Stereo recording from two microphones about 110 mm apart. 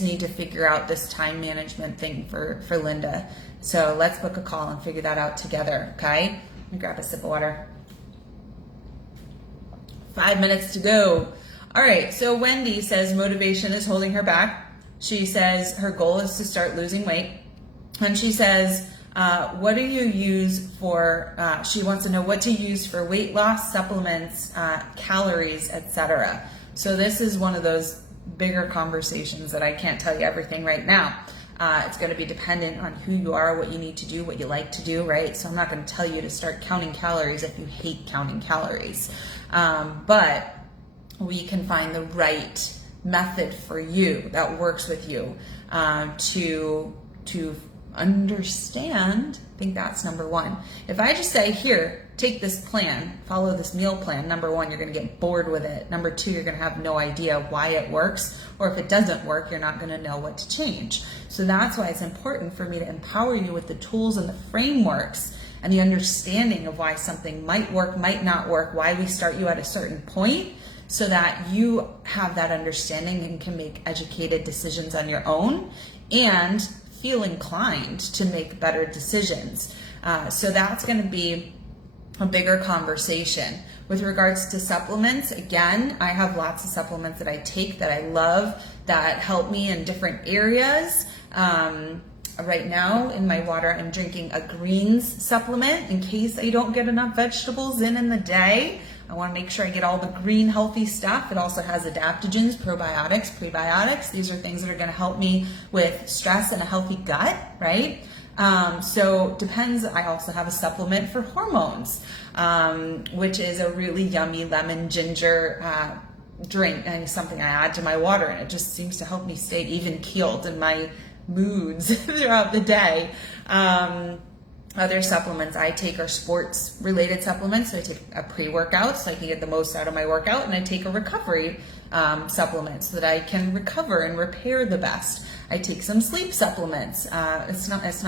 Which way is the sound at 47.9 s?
40° right (ahead or behind).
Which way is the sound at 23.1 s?
40° right (ahead or behind).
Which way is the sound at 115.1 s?
45° right (ahead or behind).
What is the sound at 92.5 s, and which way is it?
Speech, 35° right (ahead or behind).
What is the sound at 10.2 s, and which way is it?
Speech, 40° right (ahead or behind).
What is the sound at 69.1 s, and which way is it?
A woman's voice, 40° right (ahead or behind).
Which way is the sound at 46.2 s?
45° right (ahead or behind).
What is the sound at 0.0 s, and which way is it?
Speech, 40° right (ahead or behind).